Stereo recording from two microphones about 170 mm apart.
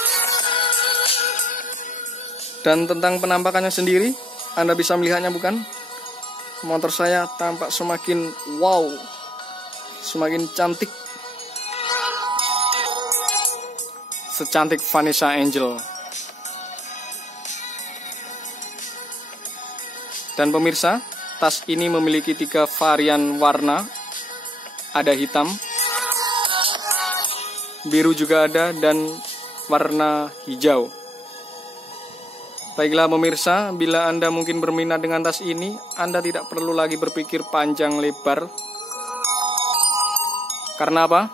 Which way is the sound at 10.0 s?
Centre (ahead or behind).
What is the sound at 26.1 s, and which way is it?
Music, 20° right (ahead or behind).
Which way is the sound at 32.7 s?
Centre (ahead or behind).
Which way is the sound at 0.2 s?
25° left (ahead or behind).